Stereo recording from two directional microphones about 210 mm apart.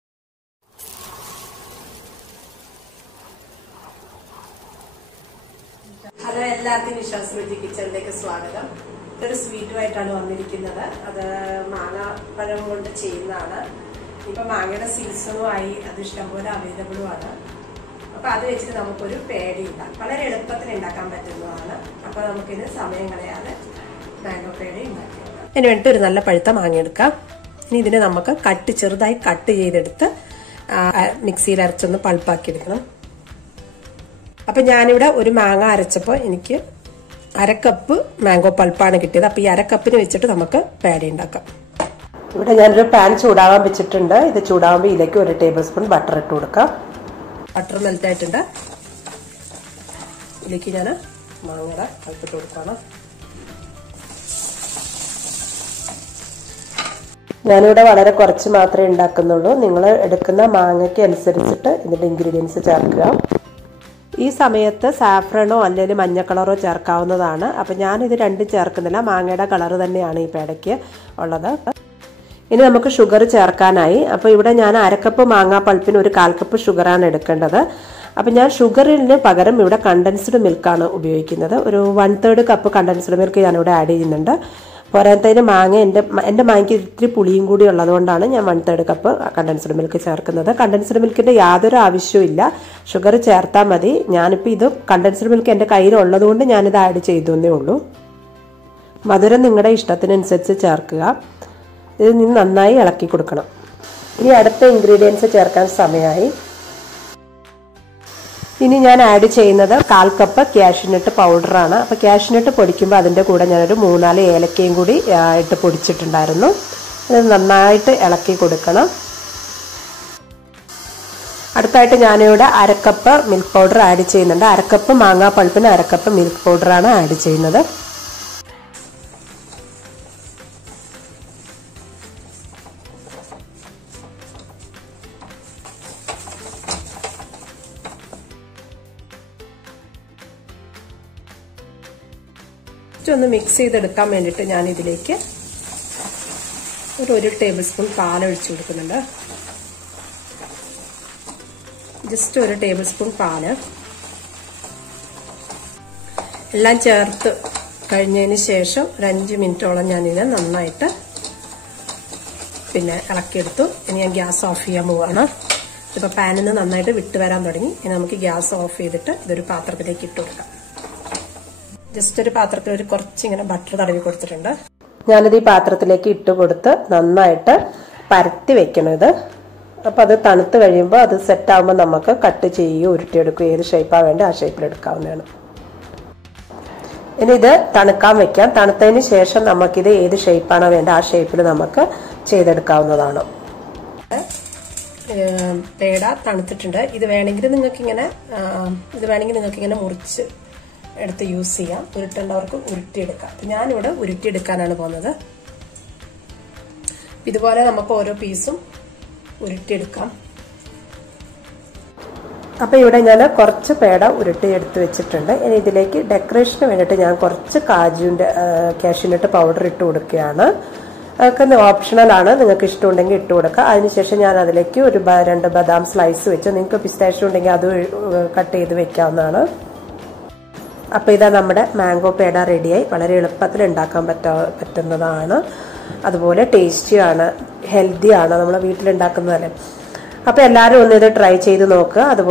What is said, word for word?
Hello, എല്ലാവർക്കും Nisha's veggie കിച്ചണിലേക്ക് സ്വാഗതം. ഇതൊരു സ്വീറ്റുമായിട്ടാണ് വന്നിരിക്കുന്നത്. അത് മാങ്ങാപ്പഴം കൊണ്ട് ചെയ്യുന്നതാണ്. ഇപ്പൊ മാങ്ങയുടെ സീസണുമായി അത് ഇഷ്ടംപോലെ അവൈലബിളും ആണ്. അപ്പൊ അത് വെച്ചിട്ട് നമുക്കൊരു പേടി ഉണ്ടാക്കാം. വളരെ എളുപ്പത്തിൽ ഉണ്ടാക്കാൻ പറ്റുന്നതാണ്. അപ്പൊ നമുക്കിത് സമയം കളയാതെ മാംഗോ പേടി ഉണ്ടാക്കാം. അതിന് വേണ്ടിട്ട് ഒരു നല്ല പഴുത്ത മാങ്ങ എടുക്കാം. ഇനി ഇതിനെ നമുക്ക് കട്ട് ചെറുതായി കട്ട് ചെയ്തെടുത്ത് മിക്സിയിൽ അരച്ചൊന്ന് പൾപ്പാക്കി എടുക്കണം. അപ്പൊ ഞാനിവിടെ ഒരു മാങ്ങ അരച്ചപ്പോൾ എനിക്ക് അരക്കപ്പ് മാംഗോ പൾപ്പാണ് കിട്ടിയത്. അപ്പൊ ഈ അരക്കപ്പിന് വെച്ചിട്ട് നമുക്ക് പേട ഉണ്ടാക്കാം. ഇവിടെ ഞാനൊരു പാൻ ചൂടാവാൻ വെച്ചിട്ടുണ്ട്. ഇത് ചൂടാവുമ്പോൾ ഇതിലേക്ക് ഒരു ടേബിൾ സ്പൂൺ ബട്ടർ ഇട്ട് കൊടുക്കാം. ബട്ടർ മെൽറ്റ് ആയിട്ടുണ്ട്. ഇതിലേക്ക് ഞാൻ മാങ്ങയുടെ പൾപ്പിട്ട് കൊടുക്കണം. ഞാനിവിടെ വളരെ കുറച്ച് മാത്രമേ ഉണ്ടാക്കുന്നുള്ളൂ. നിങ്ങൾ എടുക്കുന്ന മാങ്ങയ്ക്ക് അനുസരിച്ചിട്ട് ഇതിന്റെ ഇൻഗ്രീഡിയൻസ് ചേർക്കുക. ഈ സമയത്ത് സാഫ്രണോ അല്ലെങ്കിൽ മഞ്ഞ കളറോ ചേർക്കാവുന്നതാണ്. അപ്പം ഞാനിത് രണ്ടും ചേർക്കുന്നില്ല. മാങ്ങയുടെ കളർ തന്നെയാണ് ഈ പേടയ്ക്ക് ഉള്ളത്. ഇനി നമുക്ക് ഷുഗർ ചേർക്കാനായി. അപ്പോൾ ഇവിടെ ഞാൻ അരക്കപ്പ് മാങ്ങാ പൾപ്പിന് ഒരു കാൽ കപ്പ് ഷുഗറാണ് എടുക്കേണ്ടത്. അപ്പം ഞാൻ ഷുഗറിന് പകരം ഇവിടെ കണ്ടൻസ്ഡ് മിൽക്കാണ് ഉപയോഗിക്കുന്നത്. ഒരു one third cup condensed milk ഞാനിവിടെ ആഡ് ചെയ്യുന്നുണ്ട്. പോരാത്തതിന് മാങ്ങ എൻ്റെ എൻ്റെ മാങ്ങയ്ക്ക് ഇത്തിരി പുളിയും കൂടി ഉള്ളതുകൊണ്ടാണ് ഞാൻ one third cup condensed milk ചേർക്കുന്നത്. കണ്ടൻസ്ഡ് മിൽക്കിൻ്റെ യാതൊരു ആവശ്യവും ഇല്ല. ഷുഗർ ചേർത്താൽ മതി. ഞാനിപ്പോൾ ഇത് കണ്ടൻസ്ഡ് മിൽക്ക് എൻ്റെ കയ്യിലുള്ളത് കൊണ്ട് ഞാനിത് ആഡ് ചെയ്തു എന്നേ ഉള്ളൂ. മധുരം നിങ്ങളുടെ ഇഷ്ടത്തിനനുസരിച്ച് ചേർക്കുക. ഇത് നിന്ന് നന്നായി ഇളക്കി കൊടുക്കണം. ഇനി അടുത്ത ഇൻഗ്രീഡിയൻസ് ചേർക്കാൻ സമയമായി. ഇനി ഞാൻ ആഡ് ചെയ്യുന്നത് കാൽ കപ്പ് കാഷ്യൂനട്ട് പൗഡറാണ്. അപ്പോൾ കാഷ്യൂനട്ട് പൊടിക്കുമ്പോൾ അതിൻ്റെ കൂടെ ഞാനൊരു മൂന്നാല് ഏലക്കയും കൂടി ഇട്ട് പൊടിച്ചിട്ടുണ്ടായിരുന്നു. ഇത് നന്നായിട്ട് ഇളക്കി കൊടുക്കണം. അടുത്തായിട്ട് ഞാനിവിടെ അരക്കപ്പ് മിൽക്ക് പൗഡർ ആഡ് ചെയ്യുന്നുണ്ട്. അരക്കപ്പ് മാങ്ങാ പൾപ്പിന് അരക്കപ്പ് മിൽക്ക് പൗഡറാണ് ആഡ് ചെയ്യുന്നത്. ഒന്ന് മിക്സ് ചെയ്തെടുക്കാൻ വേണ്ടിയിട്ട് ഞാൻ ഇതിലേക്ക് ഒരു ഒരു ടേബിൾ സ്പൂൺ പാൽ ഒഴിച്ചു കൊടുക്കുന്നുണ്ട്. ജസ്റ്റ് ഒരു ടേബിൾ സ്പൂൺ പാല് എല്ലാം ചേർത്ത് കഴിഞ്ഞതിന് ശേഷം ഒരു അഞ്ച് മിനിറ്റോളം ഞാനിത് നന്നായിട്ട് പിന്നെ ഇളക്കിയെടുത്തു. ഇനി ഞാൻ ഗ്യാസ് ഓഫ് ചെയ്യാൻ പോവാണ്. ഇപ്പോൾ പാനിൽ നിന്ന് നന്നായിട്ട് വിട്ട് വരാൻ തുടങ്ങി. ഇനി നമുക്ക് ഗ്യാസ് ഓഫ് ചെയ്തിട്ട് ഇതൊരു പാത്രത്തിലേക്ക് ഇട്ട് കൊടുക്കാം. ജസ്റ്റ് ഒരു പാത്രത്തിൽ ഒരു കുറച്ച് ഇങ്ങനെ ബട്ടർ തടവി കൊടുത്തിട്ടുണ്ട്. ഞാനിത് ഈ പാത്രത്തിലേക്ക് ഇട്ട് കൊടുത്ത് നന്നായിട്ട് പരത്തി വെക്കണം ഇത്. അപ്പം അത് തണുത്ത് കഴിയുമ്പോൾ അത് സെറ്റ് ആകുമ്പോൾ നമുക്ക് കട്ട് ചെയ്യുകയോ ഉരുട്ടിയെടുക്കുകയോ ഏത് ഷേപ്പാണ് വേണ്ടത് ആ ഷേപ്പിൽ എടുക്കാവുന്നതാണ്. ഇനി ഇത് തണുക്കാൻ വെക്കാം. തണുത്തതിന് ശേഷം നമുക്കിത് ഏത് ഷേപ്പാണോ വേണ്ടത് ആ ഷേപ്പിൽ നമുക്ക് ചെയ്തെടുക്കാവുന്നതാണ്. പേട തണുത്തിട്ടുണ്ട്. ഇത് വേണമെങ്കിൽ നിങ്ങൾക്കിങ്ങനെ ഇത് വേണമെങ്കിൽ നിങ്ങൾക്കിങ്ങനെ മുറിച്ച് എടുത്ത് യൂസ് ചെയ്യാം. ഉരുട്ടേണ്ടവർക്ക് ഉരുട്ടിയെടുക്കാം. ഞാനിവിടെ ഉരുട്ടിയെടുക്കാനാണ് പോകുന്നത്. ഇതുപോലെ നമുക്ക് ഓരോ പീസും ഉരുട്ടിയെടുക്കാം. അപ്പൊ ഇവിടെ ഞാൻ കുറച്ച് പേട ഉരുട്ടി എടുത്ത് വെച്ചിട്ടുണ്ട്. ഇനി ഇതിലേക്ക് ഡെക്കറേഷന് വേണ്ടിയിട്ട് ഞാൻ കുറച്ച് കാജുവിന്റെ കാഷ്യൂനട്ട് പൗഡർ ഇട്ട് കൊടുക്കുകയാണ്. അതൊക്കെ ഓപ്ഷണൽ ആണ്. നിങ്ങൾക്ക് ഇഷ്ടമുണ്ടെങ്കിൽ ഇട്ട് കൊടുക്കുക. അതിനുശേഷം ഞാൻ അതിലേക്ക് ഒരു രണ്ട് ബദാം സ്ലൈസ് വെച്ച് നിങ്ങൾക്ക് പിസ്താഷ്യോ ഉണ്ടെങ്കിൽ അത് കട്ട് ചെയ്ത് വെക്കാവുന്നതാണ്. അപ്പൊ ഇതാ നമ്മുടെ മാംഗോ പേട റെഡിയായി. വളരെ എളുപ്പത്തിൽ ഉണ്ടാക്കാൻ പറ്റാ പറ്റുന്നതാണ് അതുപോലെ ടേസ്റ്റിയാണ്, ഹെൽത്തിയാണ്. നമ്മൾ വീട്ടിലുണ്ടാക്കുന്നതല്ലേ. അപ്പൊ എല്ലാവരും ഒന്ന് ഇത് ട്രൈ ചെയ്ത് നോക്കുക. അതുപോലെ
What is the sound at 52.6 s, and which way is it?
Speech, 40° left (ahead or behind).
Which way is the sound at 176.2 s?
10° right (ahead or behind).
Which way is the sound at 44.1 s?
15° right (ahead or behind).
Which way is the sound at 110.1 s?
10° left (ahead or behind).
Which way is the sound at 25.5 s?
40° left (ahead or behind).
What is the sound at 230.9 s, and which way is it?
A woman's voice, 5° left (ahead or behind).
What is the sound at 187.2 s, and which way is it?
A woman's voice, 5° left (ahead or behind).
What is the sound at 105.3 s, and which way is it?
A woman's voice, centre (ahead or behind).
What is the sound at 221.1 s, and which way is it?
A woman's voice, 5° left (ahead or behind).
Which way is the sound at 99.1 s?
5° right (ahead or behind).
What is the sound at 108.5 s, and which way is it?
A woman's voice, centre (ahead or behind).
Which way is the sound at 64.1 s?
5° right (ahead or behind).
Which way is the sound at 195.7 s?
45° left (ahead or behind).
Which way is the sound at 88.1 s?
Centre (ahead or behind).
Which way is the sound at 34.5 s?
45° left (ahead or behind).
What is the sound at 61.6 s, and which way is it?
A woman's voice, centre (ahead or behind).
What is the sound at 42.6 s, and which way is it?
A woman's voice, 15° right (ahead or behind).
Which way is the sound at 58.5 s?
15° right (ahead or behind).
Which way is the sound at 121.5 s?
10° left (ahead or behind).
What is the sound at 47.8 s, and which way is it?
Speech, 55° left (ahead or behind).